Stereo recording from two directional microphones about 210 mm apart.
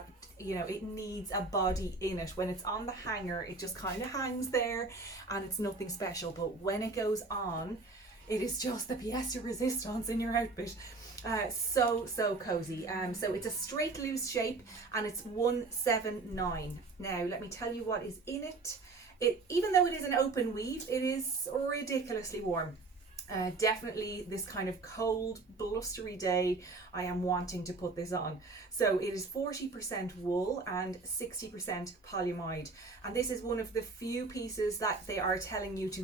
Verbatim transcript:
you know, it needs a body in it. When it's on the hanger, it just kind of hangs there and it's nothing special. But when it goes on, it is just the pièce de résistance in your outfit. Uh, so, so cozy. Um, so it's a straight loose shape and it's one seventy-nine. Now, let me tell you what is in it. It, even though it is an open weave, it is ridiculously warm. Uh, definitely this kind of cold, blustery day, I am wanting to put this on. So it is forty percent wool and sixty percent polyamide. And this is one of the few pieces that they are telling you to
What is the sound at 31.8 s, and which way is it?
A woman's voice, 15° left (ahead or behind).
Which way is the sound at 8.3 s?
15° left (ahead or behind).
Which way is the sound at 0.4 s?
15° left (ahead or behind).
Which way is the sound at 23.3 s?
15° left (ahead or behind).